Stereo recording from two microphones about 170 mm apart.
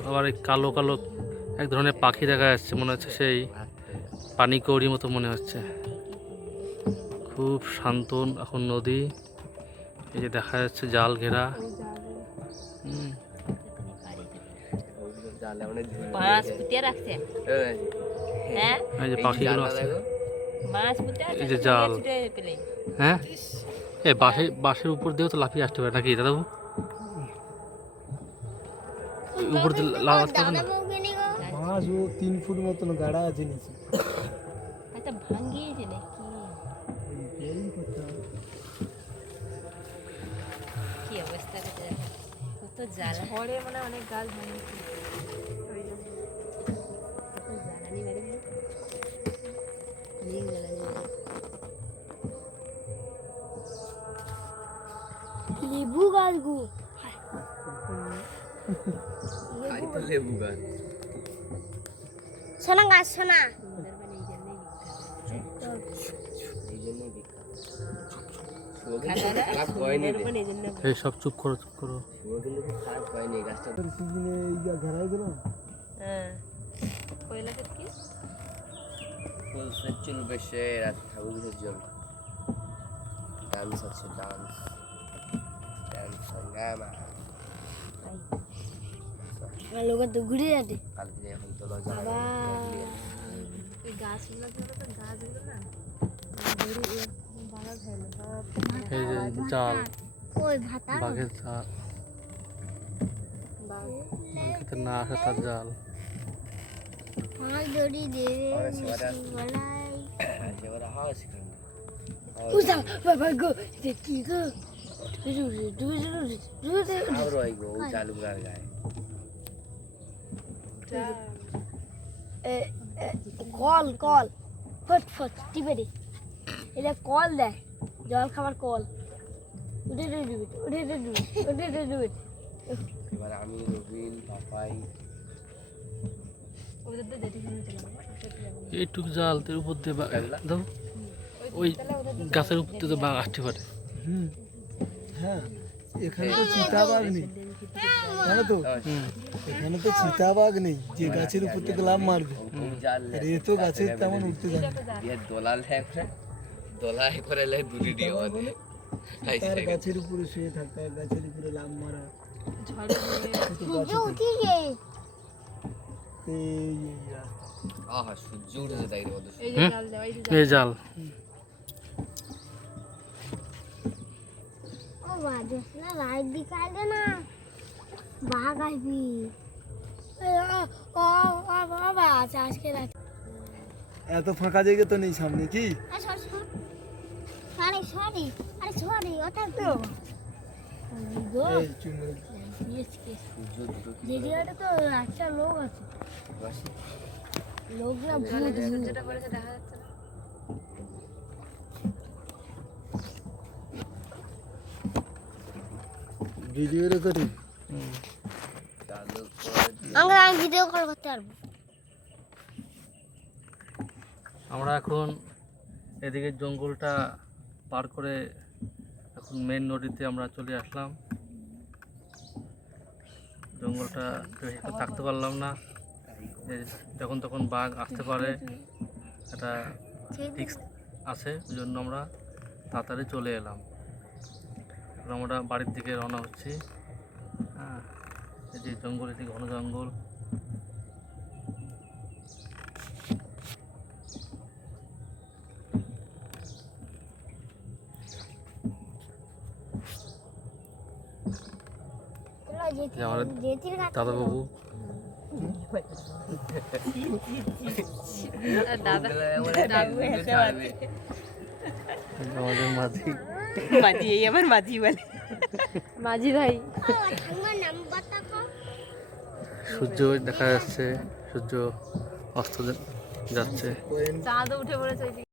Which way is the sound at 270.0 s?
20° right (ahead or behind).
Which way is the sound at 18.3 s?
30° right (ahead or behind).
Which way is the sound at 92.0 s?
50° right (ahead or behind).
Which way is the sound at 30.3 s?
55° right (ahead or behind).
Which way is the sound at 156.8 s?
40° right (ahead or behind).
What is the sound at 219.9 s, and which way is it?
Speech, 15° right (ahead or behind).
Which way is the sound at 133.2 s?
45° left (ahead or behind).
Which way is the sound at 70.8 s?
25° right (ahead or behind).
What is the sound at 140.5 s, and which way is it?
Speech, 5° right (ahead or behind).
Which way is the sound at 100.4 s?
60° right (ahead or behind).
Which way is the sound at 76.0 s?
15° right (ahead or behind).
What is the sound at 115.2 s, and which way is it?
Speech, 25° right (ahead or behind).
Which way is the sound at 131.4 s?
15° left (ahead or behind).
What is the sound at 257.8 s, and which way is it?
Speech, 60° left (ahead or behind).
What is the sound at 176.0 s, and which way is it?
A child's voice, 25° left (ahead or behind).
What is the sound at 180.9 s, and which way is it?
Child singing, 50° left (ahead or behind).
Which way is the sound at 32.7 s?
20° left (ahead or behind).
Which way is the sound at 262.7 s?
15° right (ahead or behind).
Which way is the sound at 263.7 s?
35° left (ahead or behind).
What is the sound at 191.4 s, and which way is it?
Speech, 80° right.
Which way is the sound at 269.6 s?
20° right (ahead or behind).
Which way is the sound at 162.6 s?
30° right (ahead or behind).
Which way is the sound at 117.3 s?
45° left (ahead or behind).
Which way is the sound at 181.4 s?
30° left (ahead or behind).